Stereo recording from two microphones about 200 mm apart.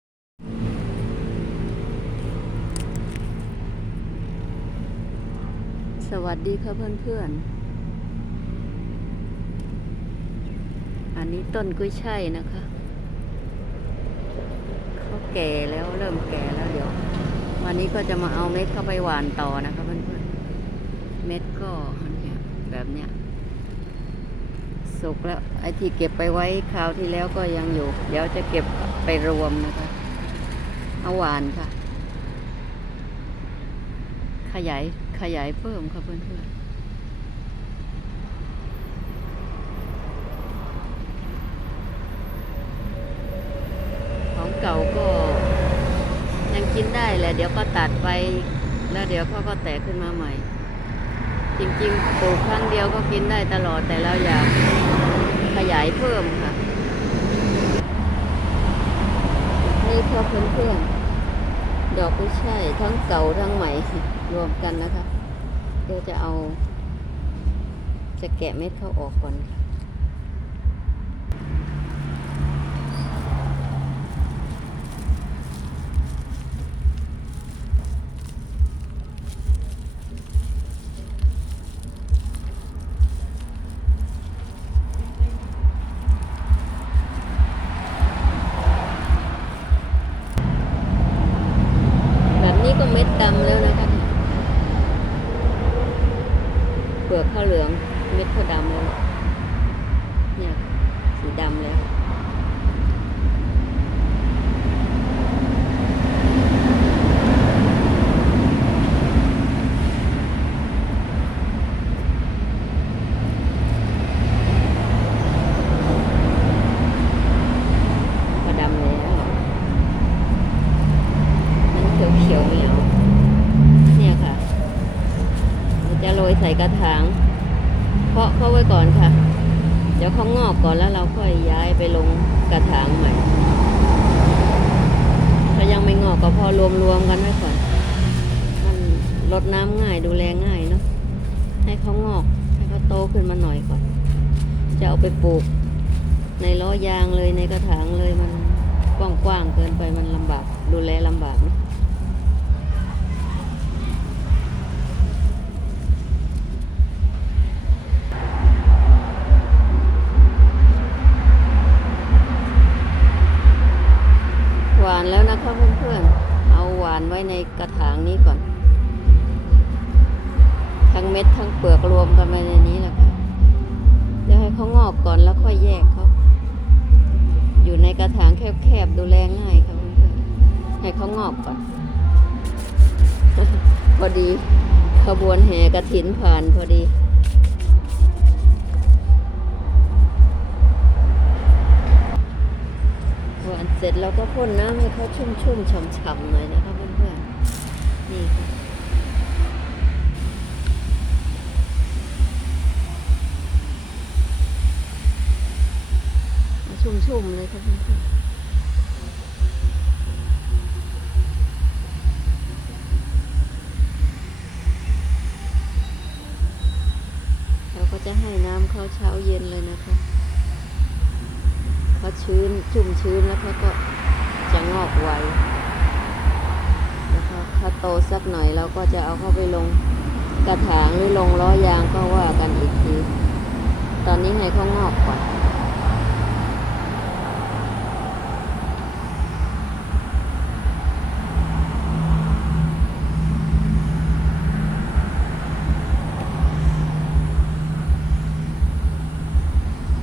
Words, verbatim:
สวัสดีค่ะเพื่อนๆอันนี้ต้นกุ้ยช่ายนะคะเขาแก่แล้วเริ่มแก่แล้วเดี๋ยววันนี้ก็จะมาเอาเม็ดเข้าไปหว่านต่อนะคะเพื่อนๆเม็ดก็เนี่ยแบบเนี้ยสุกแล้วไอ้ที่เก็บไปไว้คราวที่แล้วก็ยังอยู่เดี๋ยวจะเก็บไปรวมนะคะเอาหว่านค่ะขยายขยายเพิ่มค่ะเพื่อนๆของเก่าก็ยังกินได้แหละเดี๋ยวก็ตัดไปแล้วเดี๋ยวเขาก็แตกขึ้นมาใหม่จริงๆปลูกครั้งเดียวก็กินได้ตลอดแต่เราอยากขยายเพิ่มค่ะนี่เพื่อเพื่อนๆดอกกุ้ยช่ายทั้งเก่าทั้งใหม่รวมกันนะคะเดี๋ยวจะเอาจะแกะเม็ดเข้าออกก่อนแบบนี้ก็เม็ดดำแล้วนะคะเปลือกข้าวเหลืองเม็ดข้าวดำแล้วเนี่ยสีดำแล้วข้าวดำแล้วมันเขียวเขียวเหนียวเนี่ยค่ะจะโรยใส่กระถางเพาะเข้าไว้ก่อนค่ะเดี๋ยวเขางอกก่อนแล้วเราค่อยย้ายไปลงกระถางใหม่ถ้ายังไม่งอกก็พอรวมๆกันไว้ก่อนมันรดน้ำง่ายดูแลง่ายเนาะให้เขางอกให้เขาโตขึ้นมาหน่อยก่อนจะเอาไปปลูกในล้อยางเลยในกระถางเลยมันกว้างๆเกินไปมันลำบากดูแลลำบากนะหวานแล้วนะคะเพื่อนๆเอาหวานไว้ในกระถางนี้ก่อนทั้งเม็ดทั้งเปลือกรวมกันไปในนี้แหละค่ะเดี๋ยวให้เขางอกก่อนแล้วค่อยแยกเขาอยู่ในกระถางแคบๆดูแลง่ายค่ะเพื่อนๆให้เขางอกก่อน พอดีขบวนแห่กฐินผ่านพอดีหวานเสร็จเราก็พ่นน้ำให้เขาชุ่มๆฉ่ำๆหน่อยนะคะเพื่อนๆนี่ค่ะชุ่มๆเลยค่ะเพื่อนๆเราก็จะให้น้ำเขาเช้าเย็นเลยนะคะเขาชื้นชุ่มชื้นแล้วเขาก็จะงอกไวแล้วถ้าโตสักหน่อยเราก็จะเอาเข้าไปลงกระถางหรือลงล้อยางก็ว่ากันอีกทีตอนนี้ให้เขางอกก่อน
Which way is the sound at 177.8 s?
25° left (ahead or behind).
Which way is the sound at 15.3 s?
10° left (ahead or behind).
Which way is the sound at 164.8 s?
20° left (ahead or behind).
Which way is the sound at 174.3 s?
25° left (ahead or behind).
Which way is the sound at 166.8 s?
25° left (ahead or behind).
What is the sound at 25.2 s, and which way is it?
Speech, 15° right (ahead or behind).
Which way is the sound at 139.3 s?
30° left (ahead or behind).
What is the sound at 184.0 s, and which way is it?
Speech, 20° left (ahead or behind).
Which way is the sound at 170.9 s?
25° left (ahead or behind).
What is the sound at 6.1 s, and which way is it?
Speech, 15° left (ahead or behind).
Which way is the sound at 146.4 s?
30° left (ahead or behind).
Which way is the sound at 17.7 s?
15° left (ahead or behind).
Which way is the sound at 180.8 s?
25° left (ahead or behind).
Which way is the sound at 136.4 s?
30° left (ahead or behind).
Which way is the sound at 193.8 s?
25° left (ahead or behind).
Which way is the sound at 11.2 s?
Centre (ahead or behind).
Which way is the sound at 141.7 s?
30° left (ahead or behind).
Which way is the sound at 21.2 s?
10° left (ahead or behind).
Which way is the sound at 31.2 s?
15° right (ahead or behind).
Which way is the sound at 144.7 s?
30° left (ahead or behind).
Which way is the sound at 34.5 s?
5° right (ahead or behind).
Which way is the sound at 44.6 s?
5° left (ahead or behind).